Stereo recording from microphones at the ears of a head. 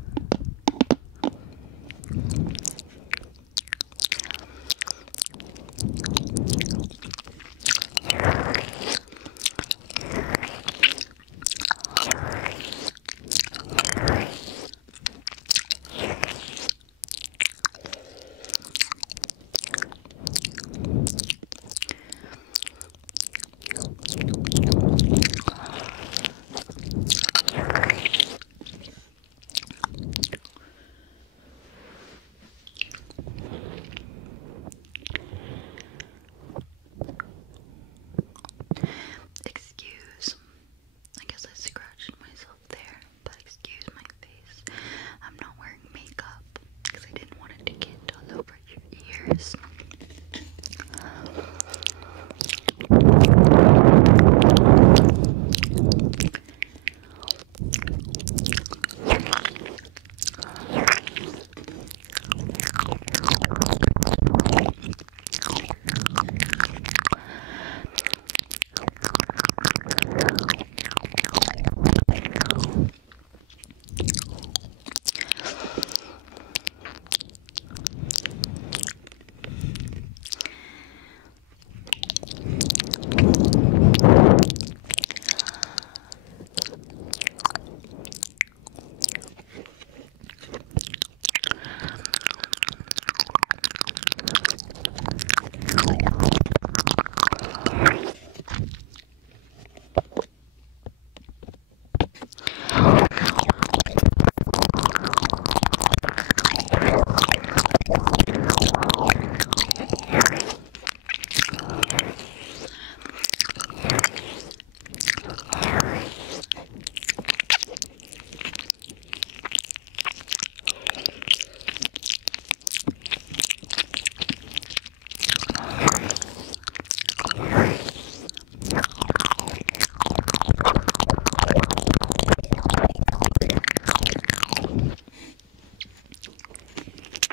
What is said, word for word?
Excuse, I guess I scratched myself there, but excuse my face. I'm not wearing makeup because I didn't want it to get all over your ears.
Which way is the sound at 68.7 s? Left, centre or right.
Right.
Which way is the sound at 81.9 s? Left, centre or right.
Left.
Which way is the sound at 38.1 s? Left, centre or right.
Right.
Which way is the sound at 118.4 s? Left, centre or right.
Left.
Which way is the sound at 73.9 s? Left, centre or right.
Left.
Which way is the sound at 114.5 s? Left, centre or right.
Left.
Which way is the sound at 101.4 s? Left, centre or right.
Left.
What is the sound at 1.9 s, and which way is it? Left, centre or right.
Chewing, left.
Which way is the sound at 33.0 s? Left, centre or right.
Right.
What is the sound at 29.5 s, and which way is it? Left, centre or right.
Chewing, left.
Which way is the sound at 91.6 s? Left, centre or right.
Right.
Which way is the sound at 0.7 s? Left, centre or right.
Right.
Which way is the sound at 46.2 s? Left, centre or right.
Right.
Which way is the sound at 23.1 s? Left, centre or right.
Left.